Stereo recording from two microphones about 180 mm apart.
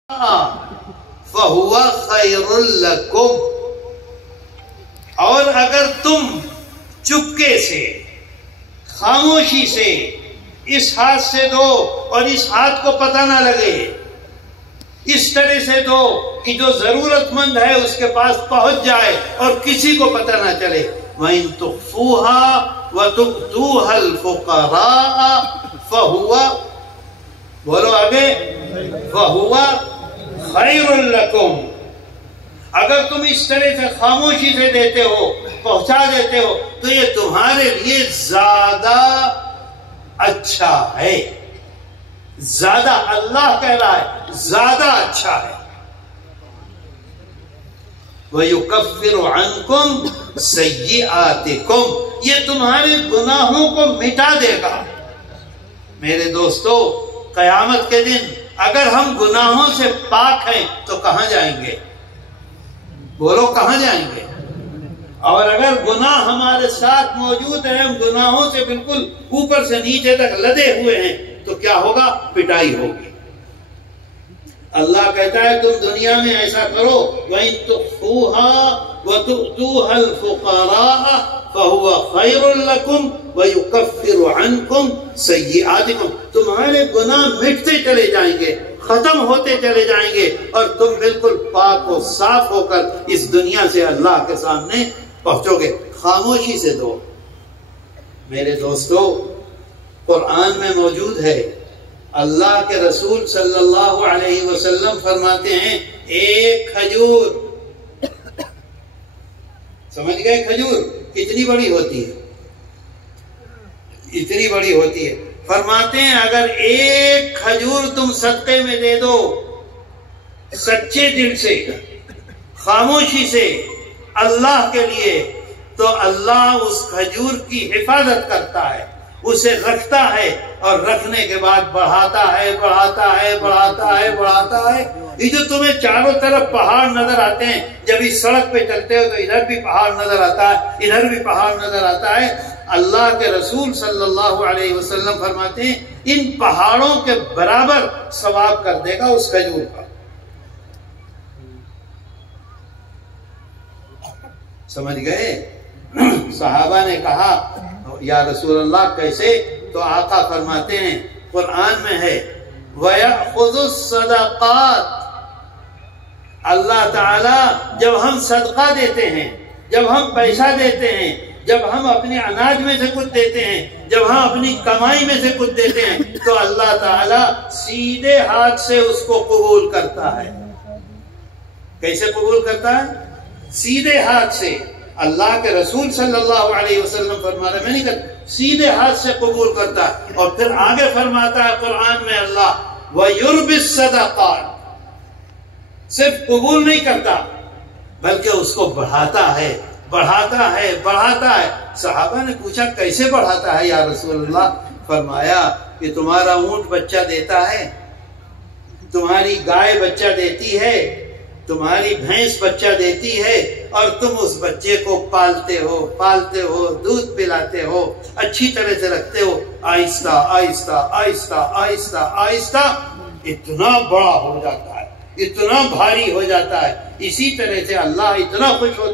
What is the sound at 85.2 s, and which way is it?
A man's voice, 25° left (ahead or behind).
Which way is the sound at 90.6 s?
65° right (ahead or behind).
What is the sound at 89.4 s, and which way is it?
A man's voice, 5° right (ahead or behind).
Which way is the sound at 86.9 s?
15° left (ahead or behind).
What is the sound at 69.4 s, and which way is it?
A man's voice, 55° left (ahead or behind).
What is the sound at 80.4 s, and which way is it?
A man's voice, 35° left (ahead or behind).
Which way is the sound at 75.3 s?
50° left (ahead or behind).